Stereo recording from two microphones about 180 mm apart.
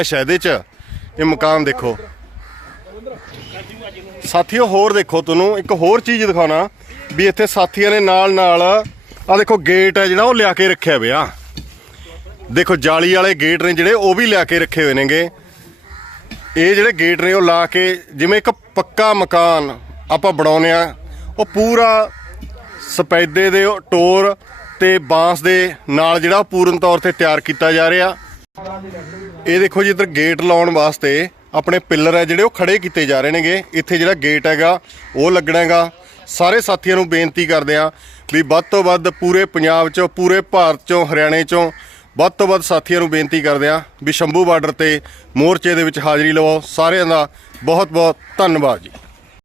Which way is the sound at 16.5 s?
5° left (ahead or behind).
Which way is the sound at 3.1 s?
40° right (ahead or behind).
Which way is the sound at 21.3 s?
15° left (ahead or behind).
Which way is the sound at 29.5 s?
Centre (ahead or behind).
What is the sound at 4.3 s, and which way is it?
Speech, 5° right (ahead or behind).